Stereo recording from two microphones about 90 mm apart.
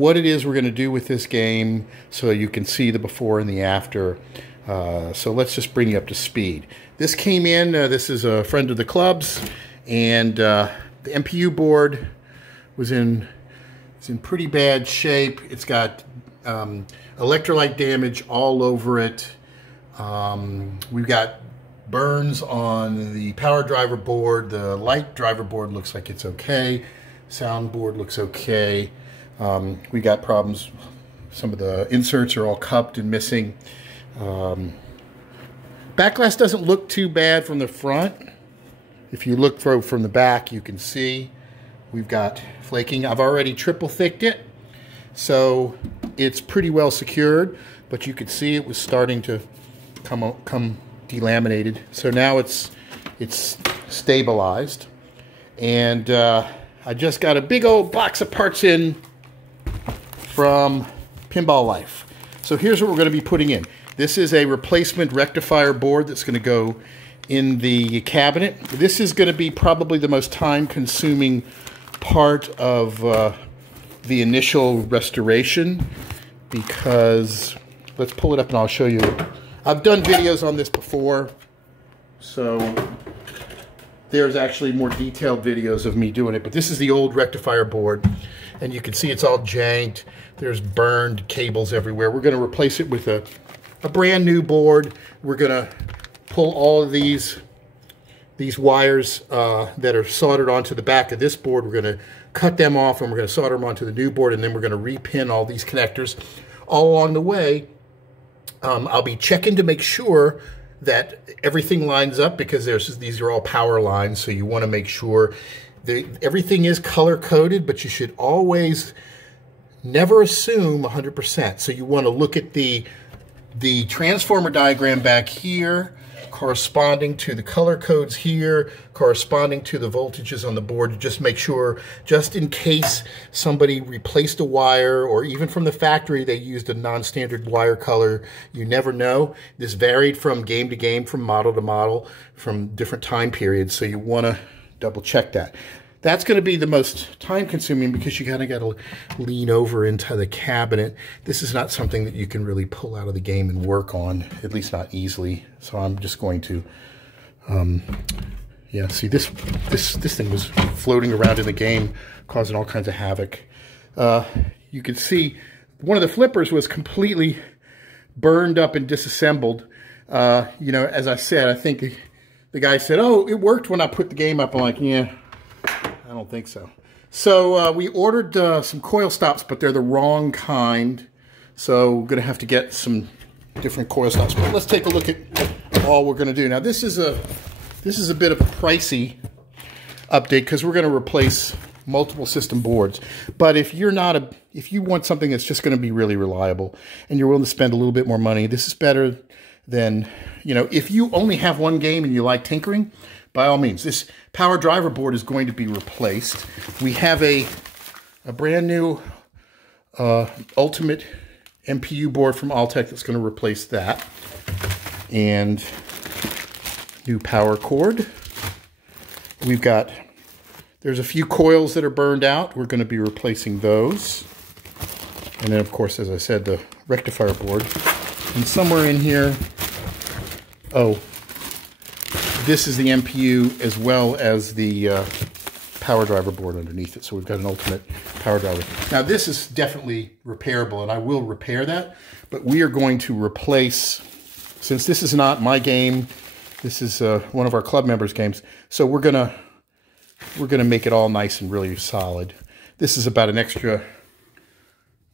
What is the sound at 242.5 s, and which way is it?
Speech, 25° right (ahead or behind).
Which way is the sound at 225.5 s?
15° right (ahead or behind).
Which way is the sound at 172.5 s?
25° right (ahead or behind).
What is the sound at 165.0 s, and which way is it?
Speech, 20° right (ahead or behind).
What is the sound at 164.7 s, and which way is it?
Speech, 10° right (ahead or behind).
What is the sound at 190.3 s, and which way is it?
Speech, 10° right (ahead or behind).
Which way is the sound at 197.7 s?
50° right (ahead or behind).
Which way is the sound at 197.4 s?
30° right (ahead or behind).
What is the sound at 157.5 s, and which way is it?
Speech, 15° right (ahead or behind).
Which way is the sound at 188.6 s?
20° right (ahead or behind).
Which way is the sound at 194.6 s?
35° right (ahead or behind).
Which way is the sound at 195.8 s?
20° right (ahead or behind).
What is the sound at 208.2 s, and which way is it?
Speech, 10° right (ahead or behind).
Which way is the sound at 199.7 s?
20° right (ahead or behind).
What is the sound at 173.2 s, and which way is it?
Speech, centre (ahead or behind).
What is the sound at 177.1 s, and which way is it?
Speech, centre (ahead or behind).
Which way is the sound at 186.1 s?
45° right (ahead or behind).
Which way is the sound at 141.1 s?
30° right (ahead or behind).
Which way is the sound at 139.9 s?
15° right (ahead or behind).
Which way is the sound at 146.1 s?
15° right (ahead or behind).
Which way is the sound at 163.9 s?
25° right (ahead or behind).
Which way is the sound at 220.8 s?
10° right (ahead or behind).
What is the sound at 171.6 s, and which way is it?
Speech, 45° right (ahead or behind).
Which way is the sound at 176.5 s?
15° left (ahead or behind).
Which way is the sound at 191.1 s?
25° right (ahead or behind).